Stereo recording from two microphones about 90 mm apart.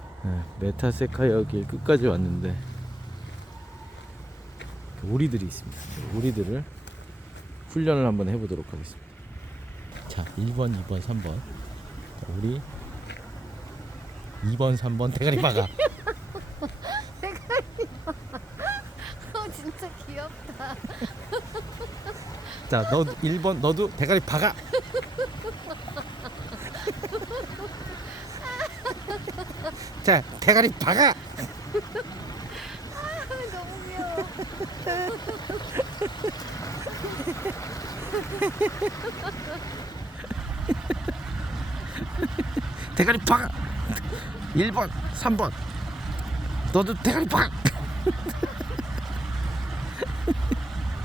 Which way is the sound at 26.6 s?
35° right (ahead or behind).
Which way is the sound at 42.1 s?
10° right (ahead or behind).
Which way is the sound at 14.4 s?
55° right (ahead or behind).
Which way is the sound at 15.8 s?
20° right (ahead or behind).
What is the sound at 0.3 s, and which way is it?
Speech, 15° right (ahead or behind).